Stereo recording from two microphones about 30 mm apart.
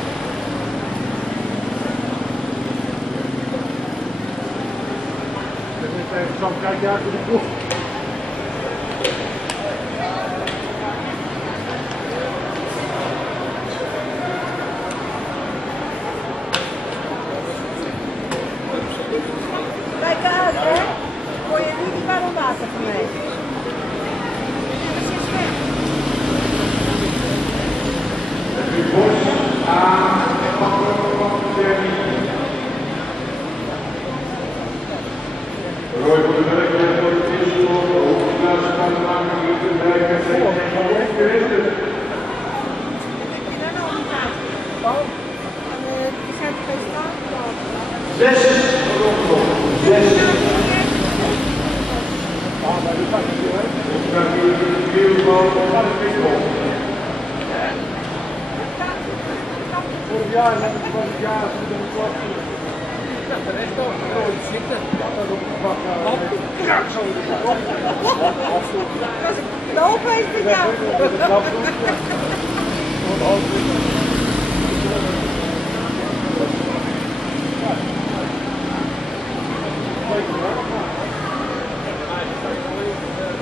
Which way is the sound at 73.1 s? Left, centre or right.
Centre.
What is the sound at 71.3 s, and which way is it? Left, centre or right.
Speech, left.